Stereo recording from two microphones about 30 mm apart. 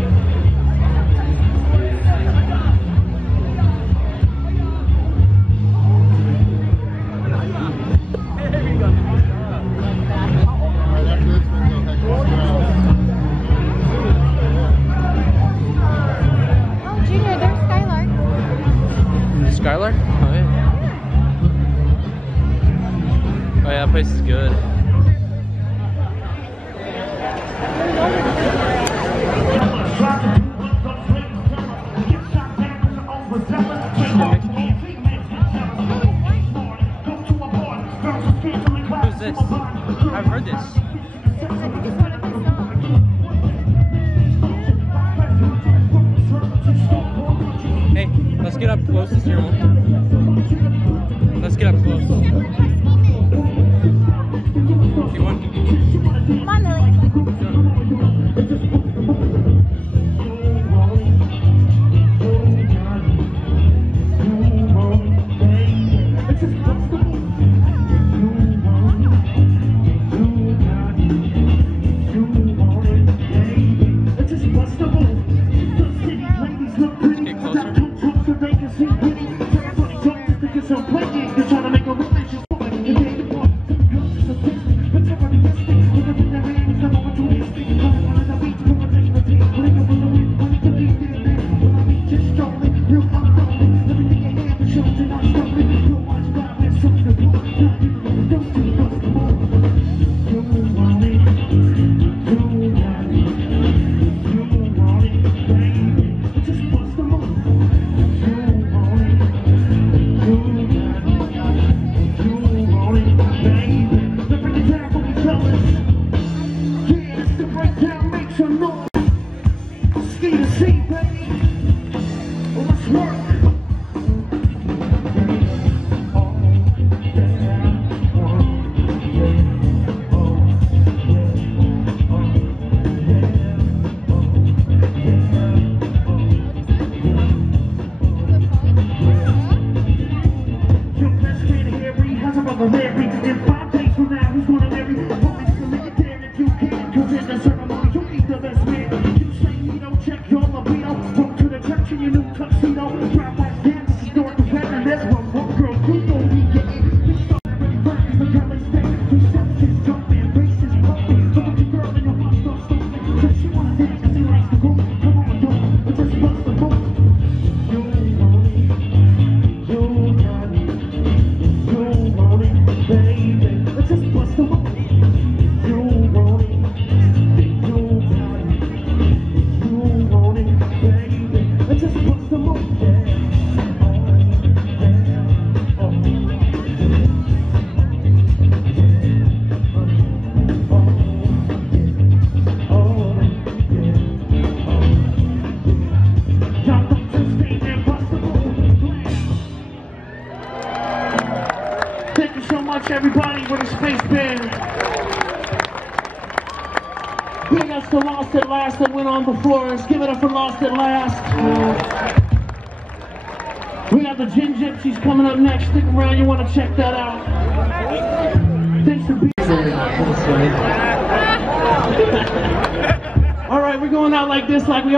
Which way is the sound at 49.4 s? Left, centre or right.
Left.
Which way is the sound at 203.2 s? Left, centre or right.
Left.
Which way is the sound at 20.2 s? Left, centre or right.
Left.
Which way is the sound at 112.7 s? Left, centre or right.
Left.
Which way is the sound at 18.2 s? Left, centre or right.
Left.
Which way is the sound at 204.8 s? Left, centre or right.
Left.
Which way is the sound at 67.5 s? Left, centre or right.
Left.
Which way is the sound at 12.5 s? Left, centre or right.
Left.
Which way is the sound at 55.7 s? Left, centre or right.
Left.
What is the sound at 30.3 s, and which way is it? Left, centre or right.
Music, centre.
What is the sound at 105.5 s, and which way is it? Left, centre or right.
Music, left.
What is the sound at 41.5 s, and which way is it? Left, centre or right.
Music, left.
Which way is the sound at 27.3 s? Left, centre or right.
Left.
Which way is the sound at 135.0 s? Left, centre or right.
Left.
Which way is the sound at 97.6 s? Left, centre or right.
Left.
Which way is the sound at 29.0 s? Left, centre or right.
Left.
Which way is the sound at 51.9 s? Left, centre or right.
Left.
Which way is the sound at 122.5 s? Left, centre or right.
Left.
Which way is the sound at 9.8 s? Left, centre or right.
Left.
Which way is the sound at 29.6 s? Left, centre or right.
Left.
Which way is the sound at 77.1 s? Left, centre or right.
Left.